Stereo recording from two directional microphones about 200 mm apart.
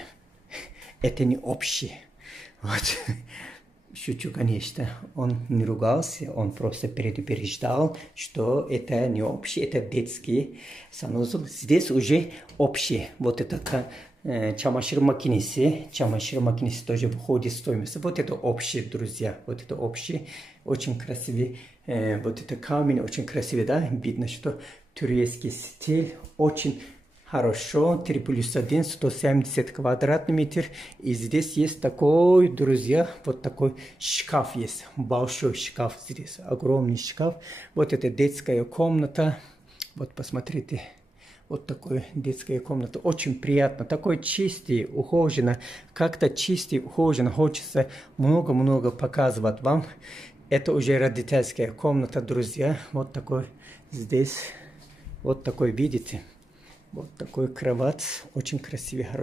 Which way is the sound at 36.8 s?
15° right (ahead or behind).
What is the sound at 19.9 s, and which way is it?
Speech, 5° right (ahead or behind).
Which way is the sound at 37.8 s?
Centre (ahead or behind).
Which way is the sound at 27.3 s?
Centre (ahead or behind).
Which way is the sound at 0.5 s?
Centre (ahead or behind).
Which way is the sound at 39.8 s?
Centre (ahead or behind).